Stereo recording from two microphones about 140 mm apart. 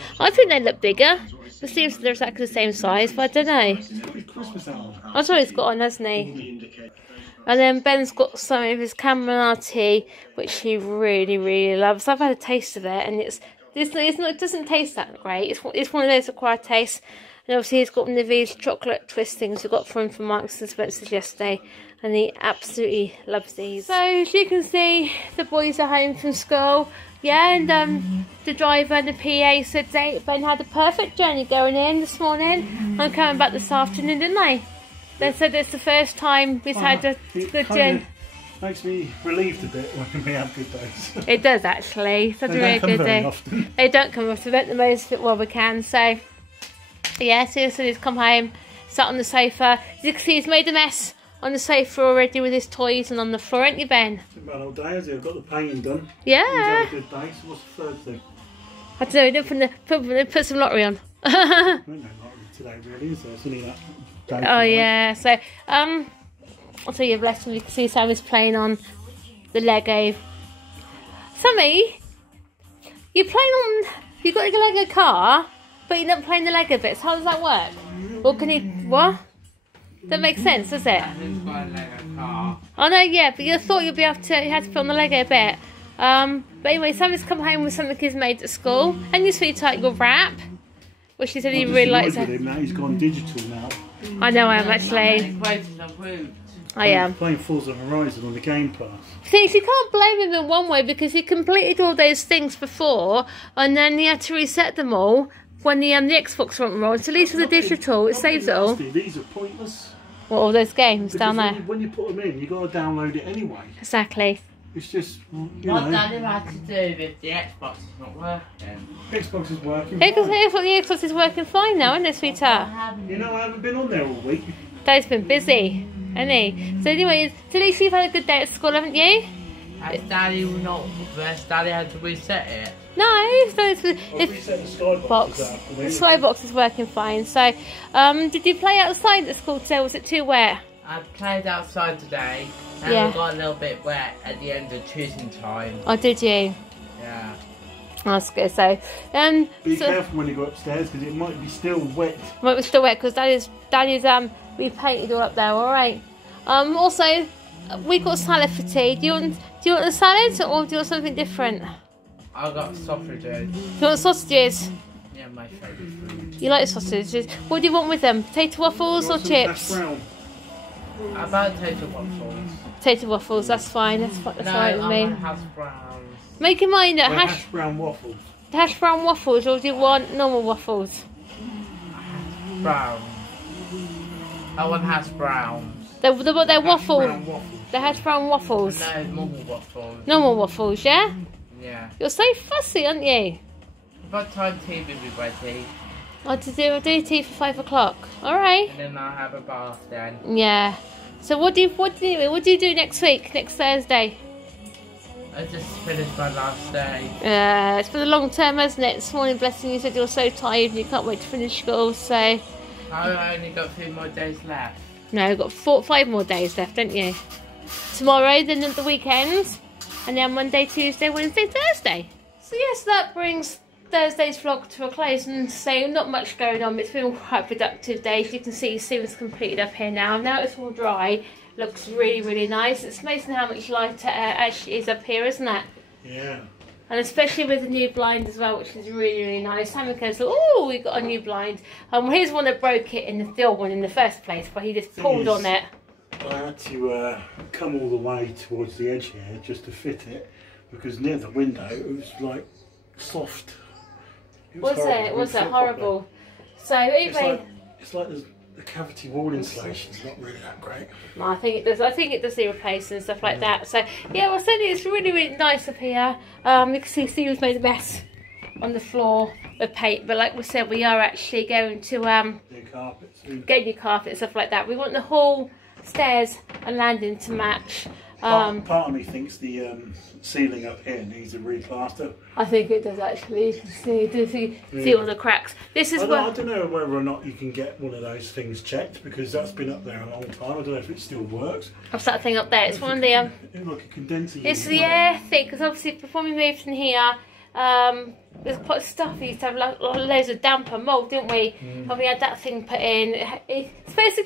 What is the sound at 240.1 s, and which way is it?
A woman's voice, 5° left (ahead or behind).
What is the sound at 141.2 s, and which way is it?
Speech, 20° right (ahead or behind).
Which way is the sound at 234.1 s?
Centre (ahead or behind).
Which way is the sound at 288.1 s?
20° right (ahead or behind).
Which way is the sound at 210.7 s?
5° right (ahead or behind).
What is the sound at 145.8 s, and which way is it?
A woman's voice, 5° right (ahead or behind).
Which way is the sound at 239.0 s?
25° left (ahead or behind).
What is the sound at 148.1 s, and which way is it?
Speech, 15° right (ahead or behind).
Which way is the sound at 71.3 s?
10° right (ahead or behind).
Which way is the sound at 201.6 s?
10° left (ahead or behind).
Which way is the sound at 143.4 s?
20° right (ahead or behind).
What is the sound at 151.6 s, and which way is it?
Speech, centre (ahead or behind).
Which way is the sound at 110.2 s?
15° right (ahead or behind).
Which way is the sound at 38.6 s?
35° right (ahead or behind).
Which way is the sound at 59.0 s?
15° right (ahead or behind).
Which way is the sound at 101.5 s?
15° right (ahead or behind).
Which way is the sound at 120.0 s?
5° right (ahead or behind).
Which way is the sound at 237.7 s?
30° left (ahead or behind).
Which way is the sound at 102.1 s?
Centre (ahead or behind).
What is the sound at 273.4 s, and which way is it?
A woman's voice, 15° right (ahead or behind).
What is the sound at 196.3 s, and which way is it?
A woman's voice, centre (ahead or behind).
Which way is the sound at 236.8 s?
Centre (ahead or behind).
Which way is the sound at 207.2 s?
Centre (ahead or behind).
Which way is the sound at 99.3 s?
15° right (ahead or behind).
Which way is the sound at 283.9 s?
10° right (ahead or behind).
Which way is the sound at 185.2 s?
5° right (ahead or behind).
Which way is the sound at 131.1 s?
20° right (ahead or behind).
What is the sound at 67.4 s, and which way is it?
A woman's voice, 40° right (ahead or behind).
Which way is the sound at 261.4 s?
25° left (ahead or behind).